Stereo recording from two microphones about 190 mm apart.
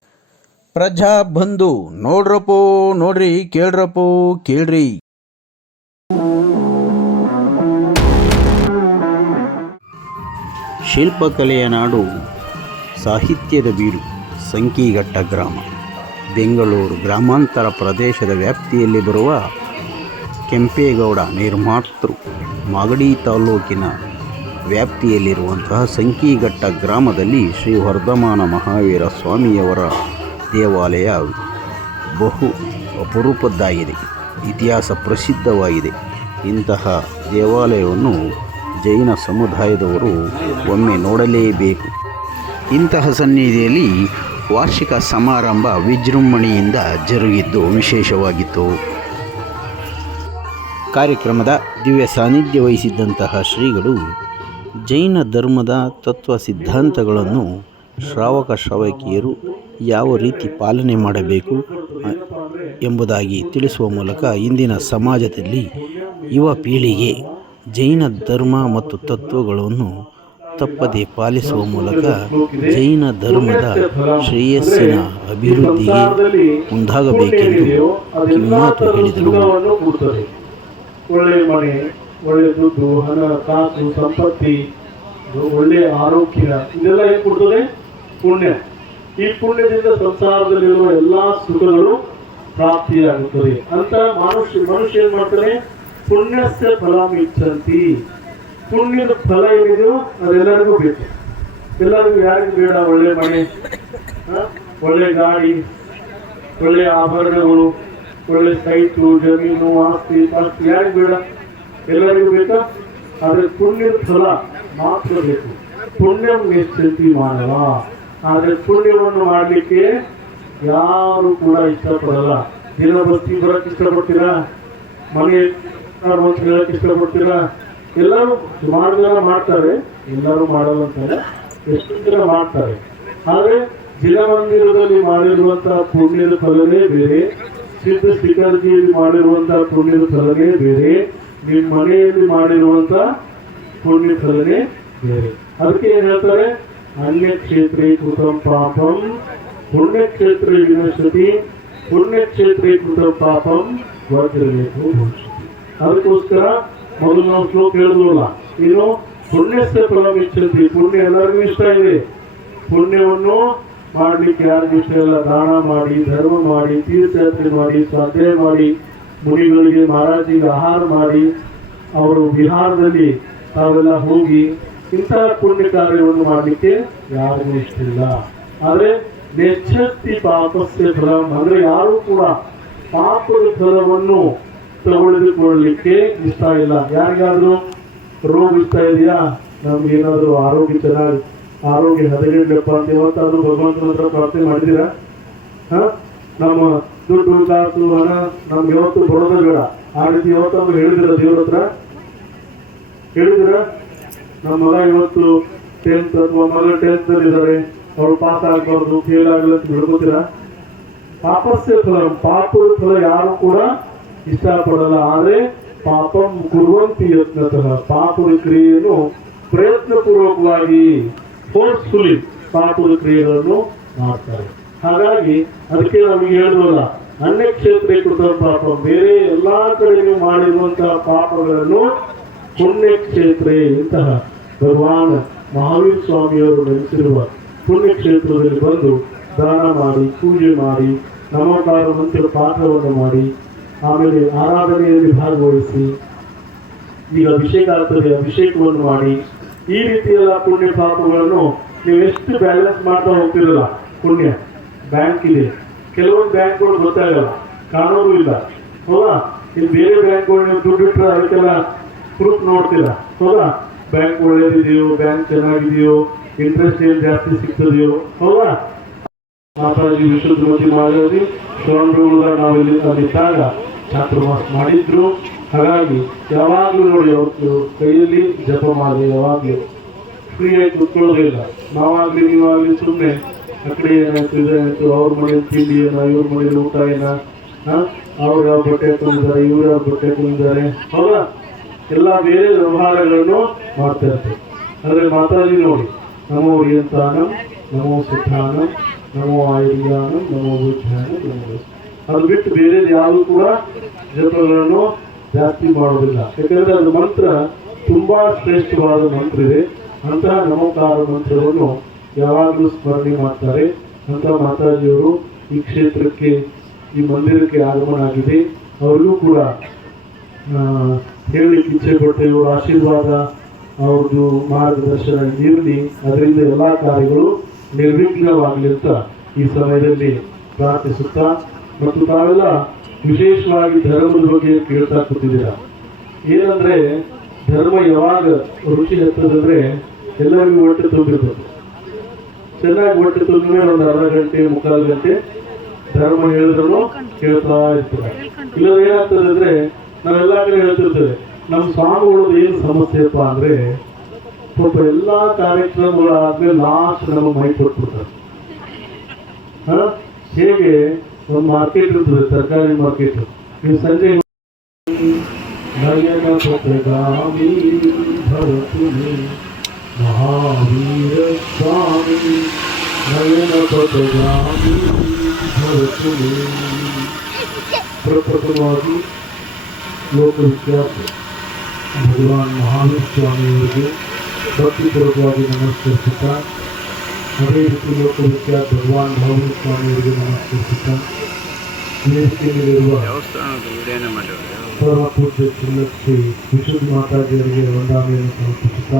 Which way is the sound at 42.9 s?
40° right (ahead or behind).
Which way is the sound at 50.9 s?
25° right (ahead or behind).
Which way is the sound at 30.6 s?
30° right (ahead or behind).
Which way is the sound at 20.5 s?
30° right (ahead or behind).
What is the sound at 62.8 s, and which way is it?
Speech, 25° right (ahead or behind).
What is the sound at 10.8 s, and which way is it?
Speech, 30° right (ahead or behind).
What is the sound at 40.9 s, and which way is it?
Speech, 25° right (ahead or behind).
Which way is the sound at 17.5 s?
25° right (ahead or behind).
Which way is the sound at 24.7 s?
30° right (ahead or behind).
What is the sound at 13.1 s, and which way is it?
Speech, 20° right (ahead or behind).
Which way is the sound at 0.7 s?
35° left (ahead or behind).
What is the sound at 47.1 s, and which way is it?
Speech, 35° right (ahead or behind).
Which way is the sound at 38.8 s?
25° right (ahead or behind).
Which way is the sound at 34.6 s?
30° right (ahead or behind).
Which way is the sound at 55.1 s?
25° right (ahead or behind).